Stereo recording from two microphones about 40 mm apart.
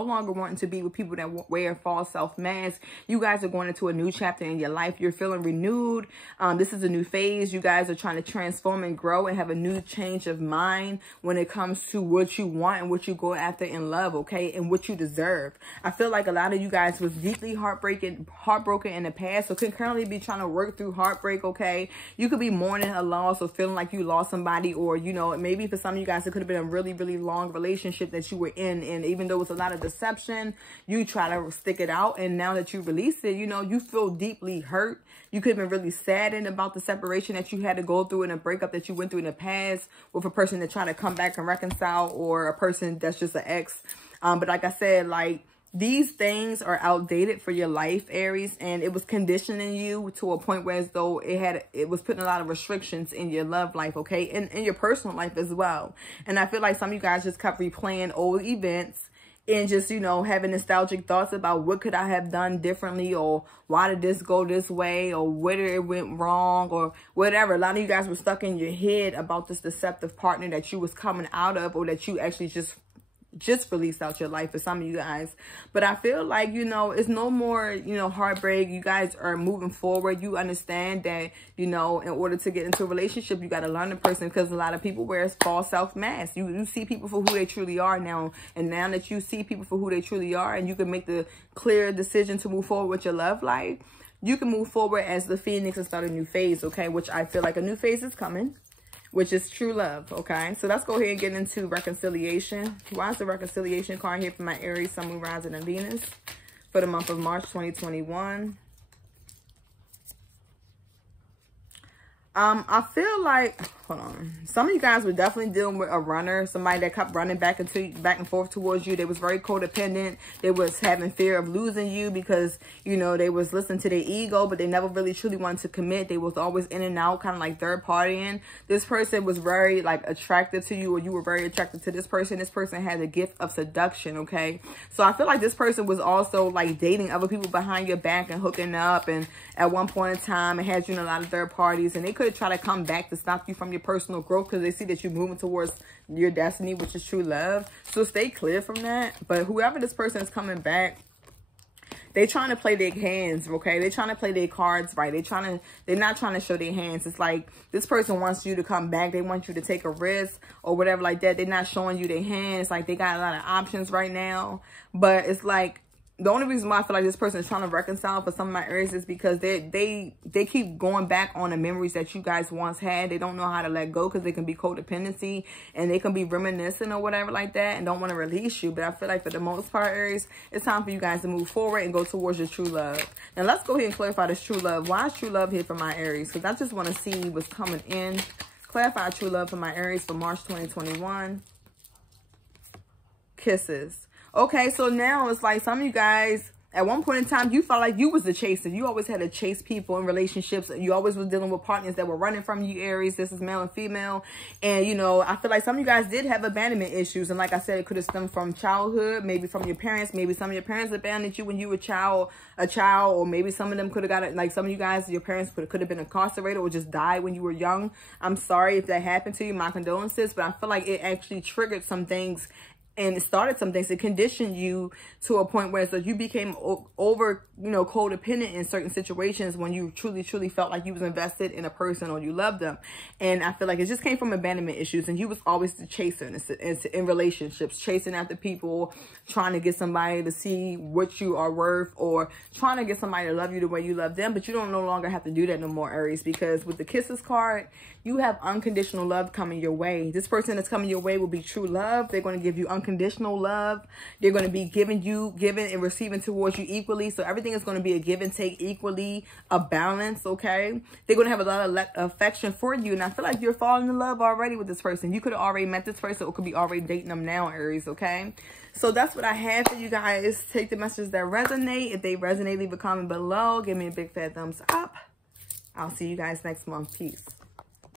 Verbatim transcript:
no longer wanting to be with people that wear false self masks. You guys are going into a new chapter in your life. You're feeling renewed. Um, this is a new phase. You guys are trying to transform and grow and have a new change of mind when it comes to what you want and what you go after in love, okay, and what you deserve. I feel like a lot of you guys was deeply heartbreaking, heartbroken in the past, so can currently be trying to work through heartbreak, okay? You could be mourning a loss or feeling like you lost somebody, or, you know, maybe for some of you guys, it could have been a really, really long relationship that you were in, and even though it was a lot of deception, you try to stick it out, and now that you release it, you know, you feel deeply hurt. You could have been really saddened about the separation that you had to go through and a breakup that you went through in the past with a person that tried to come back and reconcile, or a person that's just an ex. Um, but like I said, like, these things are outdated for your life, Aries, and it was conditioning you to a point where as though it had, it was putting a lot of restrictions in your love life, okay, and in your personal life as well. And I feel like some of you guys just kept replaying old events and just, you know, having nostalgic thoughts about what could I have done differently, or why did this go this way, or whether it went wrong, or whatever. A lot of you guys were stuck in your head about this deceptive partner that you was coming out of, or that you actually just just released out your life for some of you guys. But I feel like, you know, it's no more, you know, heartbreak. You guys are moving forward. You understand that, you know, in order to get into a relationship, you got to learn the person, because a lot of people wear false self masks. You, you see people for who they truly are now. And now that you see people for who they truly are, and you can make the clear decision to move forward with your love life, you can move forward as the Phoenix and start a new phase, okay? Which I feel like a new phase is coming, which is true love, okay? So let's go ahead and get into reconciliation. Why is the reconciliation card here for my Aries, Sun, Moon, Rising, and Venus for the month of March twenty twenty-one? Um, I feel like, hold on. Some of you guys were definitely dealing with a runner, somebody that kept running back into back and forth towards you. They was very codependent. They was having fear of losing you because, you know, they was listening to their ego, but they never really truly wanted to commit. They was always in and out, kind of like third partying. This person was very like attracted to you, or you were very attracted to this person. This person had a gift of seduction, okay? So I feel like this person was also like dating other people behind your back and hooking up, and at one point in time it had you in a lot of third parties, and they could try to come back to stop you from your personal growth because they see that you're moving towards your destiny, which is true love. So stay clear from that. But whoever this person is coming back, they trying to play their hands, okay? They trying to play their cards right. They trying to, they're not trying to show their hands. It's like this person wants you to come back. They want you to take a risk or whatever like that. They're not showing you their hands. Like they got a lot of options right now. But it's like, the only reason why I feel like this person is trying to reconcile for some of my Aries is because they they they keep going back on the memories that you guys once had. They don't know how to let go because they can be codependency, and they can be reminiscing or whatever like that, and don't want to release you. But I feel like for the most part, Aries, it's time for you guys to move forward and go towards your true love. Now let's go ahead and clarify this true love. Why is true love here for my Aries? Because I just want to see what's coming in. Clarify true love for my Aries for March twenty twenty-one. Kisses. Okay, so now it's like some of you guys, at one point in time, you felt like you was the chaser. You always had to chase people in relationships. You always was dealing with partners that were running from you, Aries. This is male and female. And, you know, I feel like some of you guys did have abandonment issues. And like I said, it could have stemmed from childhood, maybe from your parents. Maybe some of your parents abandoned you when you were a child, a child, or maybe some of them could have got it. Like some of you guys, your parents could, could have been incarcerated or just died when you were young. I'm sorry if that happened to you. My condolences. But I feel like it actually triggered some things. And it started some things that conditioned you to a point where so you became over, you know, codependent in certain situations when you truly, truly felt like you was invested in a person or you loved them. And I feel like it just came from abandonment issues. And you was always the chaser in, in, in relationships, chasing after people, trying to get somebody to see what you are worth, or trying to get somebody to love you the way you love them. But you don't no longer have to do that no more, Aries, because with the Kisses card, you have unconditional love coming your way. This person that's coming your way will be true love. They're going to give you unconditional love. They're going to be giving you, giving and receiving towards you equally. So everything is going to be a give and take equally, a balance, okay? They're going to have a lot of affection for you. And I feel like you're falling in love already with this person. You could have already met this person or could be already dating them now, Aries, okay? So that's what I have for you guys. Take the messages that resonate. If they resonate, leave a comment below. Give me a big fat thumbs up. I'll see you guys next month. Peace.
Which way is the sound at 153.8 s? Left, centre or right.
Right.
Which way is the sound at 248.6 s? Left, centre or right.
Right.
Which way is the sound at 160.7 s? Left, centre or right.
Right.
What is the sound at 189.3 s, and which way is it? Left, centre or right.
Speech, right.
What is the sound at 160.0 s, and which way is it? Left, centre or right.
A woman's voice, right.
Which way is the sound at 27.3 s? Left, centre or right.
Right.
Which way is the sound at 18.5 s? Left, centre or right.
Right.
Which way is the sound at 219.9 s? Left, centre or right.
Right.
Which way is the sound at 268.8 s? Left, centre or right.
Right.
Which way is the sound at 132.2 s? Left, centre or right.
Right.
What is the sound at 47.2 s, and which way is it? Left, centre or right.
Speech, right.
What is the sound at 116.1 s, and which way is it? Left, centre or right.
Speech, right.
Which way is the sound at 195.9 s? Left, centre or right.
Right.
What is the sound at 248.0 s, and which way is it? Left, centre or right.
A woman's voice, right.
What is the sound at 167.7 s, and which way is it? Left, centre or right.
Speech, right.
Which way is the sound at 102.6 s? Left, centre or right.
Right.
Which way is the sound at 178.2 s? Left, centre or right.
Right.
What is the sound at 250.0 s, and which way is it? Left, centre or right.
Speech, right.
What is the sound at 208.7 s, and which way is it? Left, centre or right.
A woman's voice, right.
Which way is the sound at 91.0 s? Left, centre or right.
Right.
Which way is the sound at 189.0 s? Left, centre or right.
Right.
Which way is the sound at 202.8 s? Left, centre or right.
Right.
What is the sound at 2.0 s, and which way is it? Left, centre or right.
Speech, right.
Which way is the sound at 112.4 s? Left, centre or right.
Right.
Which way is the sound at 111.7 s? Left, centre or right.
Right.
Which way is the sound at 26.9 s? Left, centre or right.
Right.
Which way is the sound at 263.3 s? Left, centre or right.
Right.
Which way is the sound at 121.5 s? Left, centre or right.
Right.